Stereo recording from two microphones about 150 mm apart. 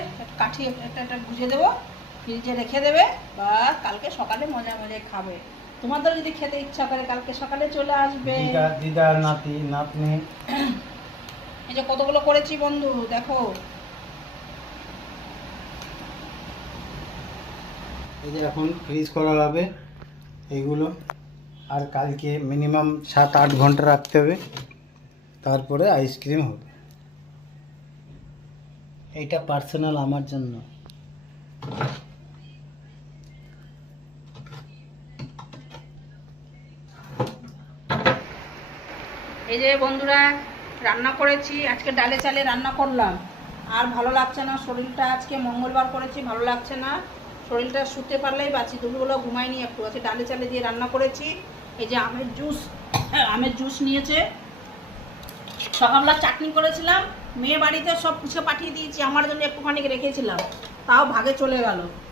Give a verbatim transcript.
কাঠি একটা একটা গুজে দেবো, ফ্রিজে রেখে দেবে, বা কালকে সকালে মজা মজায় খাবে। তোমাদের যদি খেতে ইচ্ছা করে কালকে সকালে চলে আসবে। দিদা নাতি নাতনি। এই যে কতগুলো করেছি বন্ধু দেখো, এই যে এখন ফ্রিজ করা হবে এইগুলো, আর কালকে মিনিমাম সাত আট ঘন্টা রাখতে হবে, তারপরে আইসক্রিম হবে। এইটা পার্সোনাল আমার জন্য। এই যে বন্ধুরা রান্না করেছি আজকে, ডালে চালে রান্না করলাম, আর ভালো লাগছে না শরীরটা, আজকে মঙ্গলবার করেছি ভালো লাগছে না শরীরটা, শুতে পারলেই বাঁচি, দুপুরবেলা ঘুমাইনি একটু, আছে ডালে চালে দিয়ে রান্না করেছি। এই যে আমের জুস, আমের জুস নিয়েছে, সকালবেলা চাটনি করেছিলাম, মেয়ে বাড়িতে সব পুষে পাঠিয়ে দিয়েছি, আমার জন্য একটুখানি রেখেছিলাম, তাও ভাগে চলে গেল।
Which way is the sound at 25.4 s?
90° left.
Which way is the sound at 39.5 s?
25° left (ahead or behind).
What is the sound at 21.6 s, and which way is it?
Speech, 45° left (ahead or behind).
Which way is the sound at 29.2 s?
70° left (ahead or behind).